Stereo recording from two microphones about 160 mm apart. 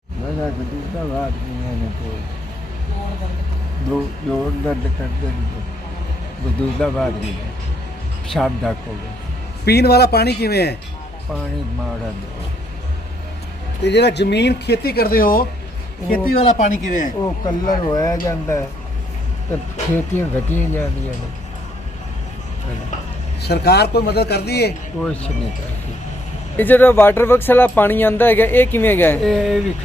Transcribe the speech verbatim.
ਦੋ ਦਰਦ ਕਰਦੇ ਨੇ ਬਦੂਦਾ ਬਾਦ ਵੀ ਪਿਸ਼ਾਬ ਦਾ ਕੋਲ ਪੀਣ ਵਾਲਾ ਪਾਣੀ ਕਿਵੇਂ ਹੈ? ਪਾਣੀ ਮਾੜਾ ਤੇ ਜਿਹੜਾ ਜ਼ਮੀਨ ਖੇਤੀ ਕਰਦੇ ਹੋ ਖੇਤੀ ਵਾਲਾ ਪਾਣੀ ਕਿਵੇਂ ਹੈ? ਉਹ ਕਲਰ ਹੋਇਆ ਜਾਂਦਾ ਤੇ ਖੇਤੀਆਂ ਘਟੀਆਂ ਜਾਂਦੀਆਂ ਨੇ। ਸਰਕਾਰ ਕੋਈ ਮਦਦ ਕਰਦੀ ਹੈ? ਕੁਛ ਨਹੀਂ ਕਰਦੀ। ਇਹ ਜਿਹੜਾ ਵਾਟਰ ਵਰਕਸ ਵਾਲਾ ਪਾਣੀ ਆਉਂਦਾ ਹੈਗਾ ਇਹ ਕਿਵੇਂ ਹੈਗਾ? ਇਹ ਵੀ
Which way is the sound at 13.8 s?
90° left.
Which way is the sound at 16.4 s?
50° left (ahead or behind).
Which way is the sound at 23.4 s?
90° left.